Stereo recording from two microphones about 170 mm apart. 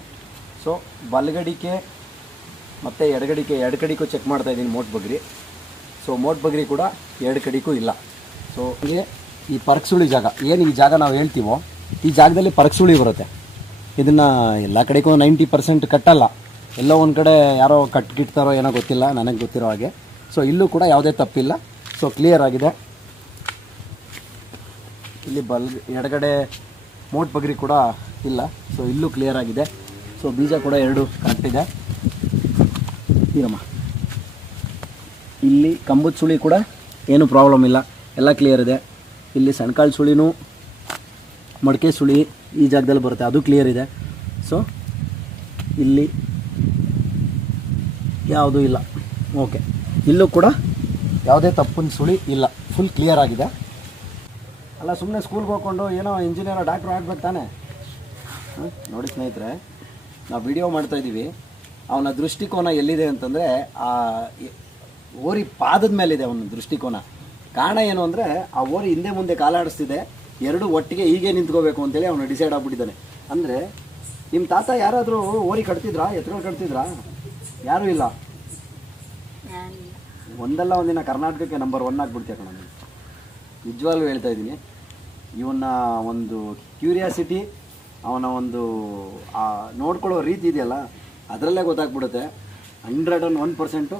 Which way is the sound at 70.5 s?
10° left (ahead or behind).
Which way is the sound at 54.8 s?
5° left (ahead or behind).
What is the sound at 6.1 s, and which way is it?
Speech, 10° left (ahead or behind).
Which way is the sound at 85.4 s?
5° left (ahead or behind).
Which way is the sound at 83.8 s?
15° left (ahead or behind).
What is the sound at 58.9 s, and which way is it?
Speech, 5° left (ahead or behind).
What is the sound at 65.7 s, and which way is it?
Speech, 15° left (ahead or behind).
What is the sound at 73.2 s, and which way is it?
Speech, centre (ahead or behind).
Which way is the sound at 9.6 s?
30° left (ahead or behind).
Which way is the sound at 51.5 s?
30° left (ahead or behind).